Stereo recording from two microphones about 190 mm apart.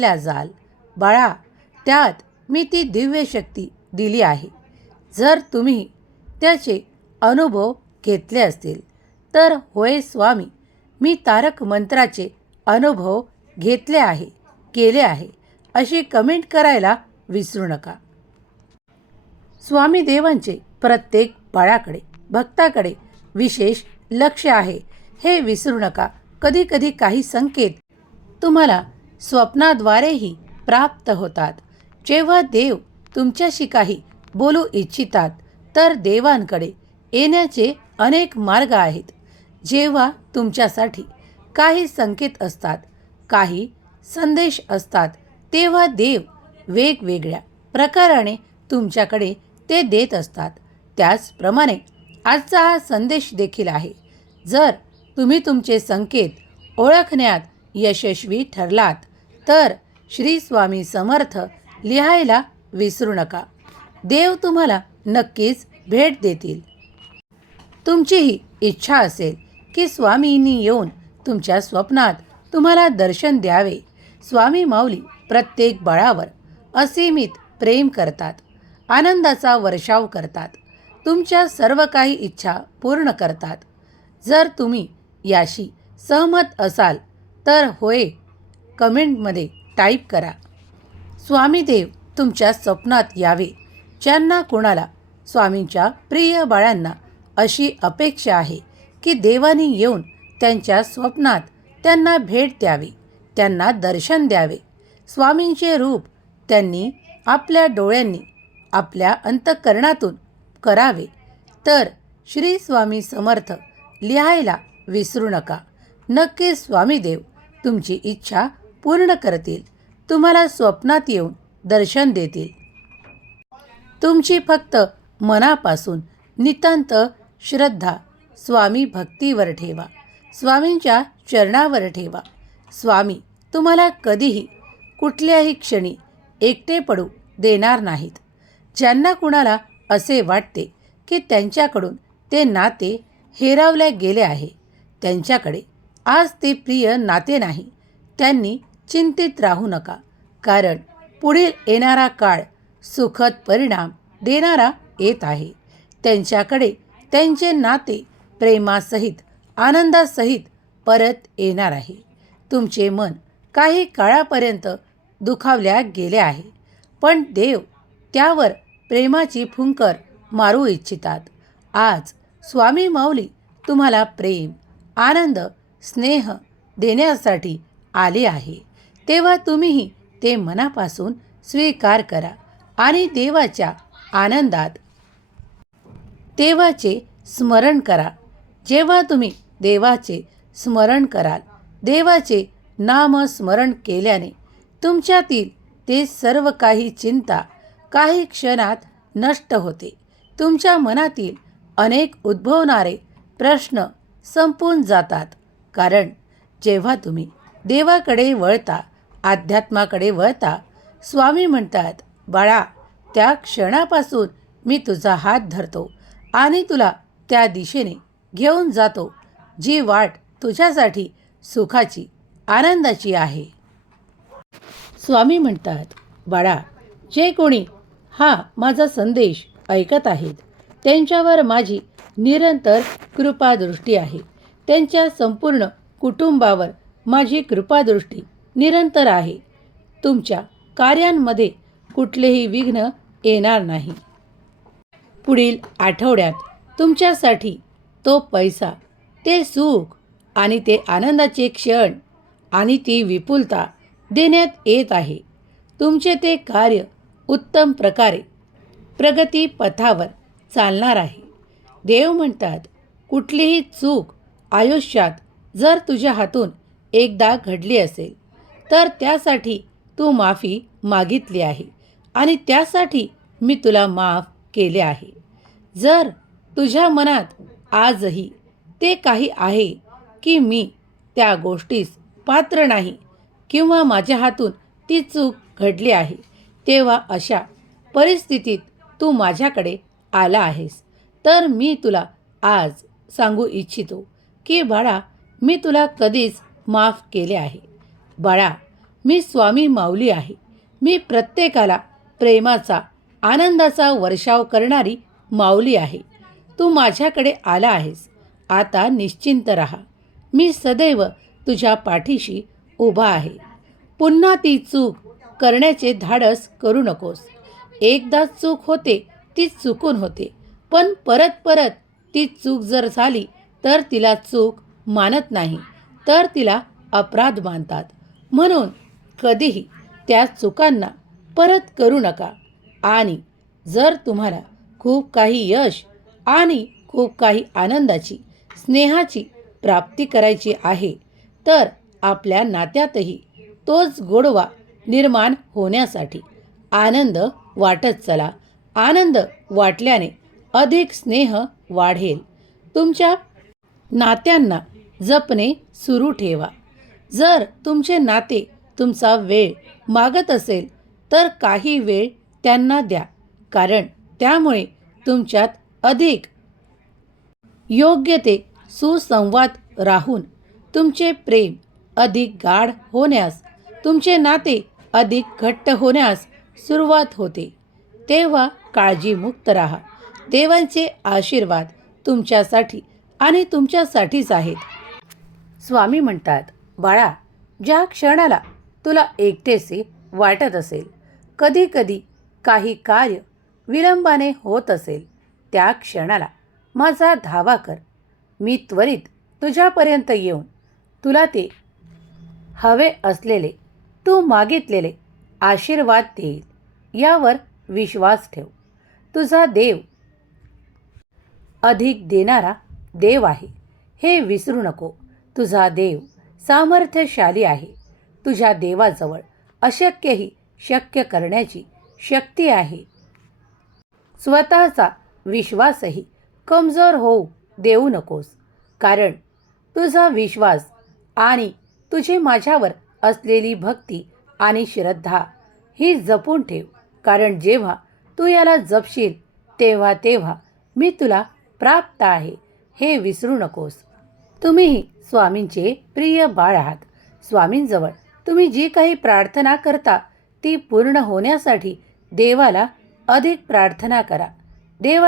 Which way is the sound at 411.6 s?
20° right (ahead or behind).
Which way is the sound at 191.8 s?
20° right (ahead or behind).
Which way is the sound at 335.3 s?
30° right (ahead or behind).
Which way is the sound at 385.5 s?
15° right (ahead or behind).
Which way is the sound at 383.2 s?
30° right (ahead or behind).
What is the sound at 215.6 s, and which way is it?
A woman's voice, 20° right (ahead or behind).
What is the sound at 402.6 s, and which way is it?
A woman's voice, 15° right (ahead or behind).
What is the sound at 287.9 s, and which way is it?
A woman's voice, 30° right (ahead or behind).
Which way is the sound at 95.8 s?
20° right (ahead or behind).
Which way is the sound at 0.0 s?
20° right (ahead or behind).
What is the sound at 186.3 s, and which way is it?
A woman's voice, 20° right (ahead or behind).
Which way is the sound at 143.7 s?
20° right (ahead or behind).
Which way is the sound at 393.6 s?
20° right (ahead or behind).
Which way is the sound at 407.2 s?
15° right (ahead or behind).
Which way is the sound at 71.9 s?
15° right (ahead or behind).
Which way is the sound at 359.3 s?
30° right (ahead or behind).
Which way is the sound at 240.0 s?
30° right (ahead or behind).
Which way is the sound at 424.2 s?
20° right (ahead or behind).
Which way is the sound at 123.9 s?
15° right (ahead or behind).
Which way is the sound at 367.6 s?
30° right (ahead or behind).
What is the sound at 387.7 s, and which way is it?
A woman's voice, 20° right (ahead or behind).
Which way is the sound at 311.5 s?
30° right (ahead or behind).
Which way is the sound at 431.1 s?
20° right (ahead or behind).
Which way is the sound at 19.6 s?
15° right (ahead or behind).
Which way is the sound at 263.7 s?
30° right (ahead or behind).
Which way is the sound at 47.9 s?
20° right (ahead or behind).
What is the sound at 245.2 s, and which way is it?
A woman's voice, 30° right (ahead or behind).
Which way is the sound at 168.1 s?
20° right (ahead or behind).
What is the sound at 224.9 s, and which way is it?
A woman's voice, 30° right (ahead or behind).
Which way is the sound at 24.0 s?
15° right (ahead or behind).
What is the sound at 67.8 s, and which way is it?
A woman's voice, 20° right (ahead or behind).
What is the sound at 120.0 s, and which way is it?
A woman's voice, 15° right (ahead or behind).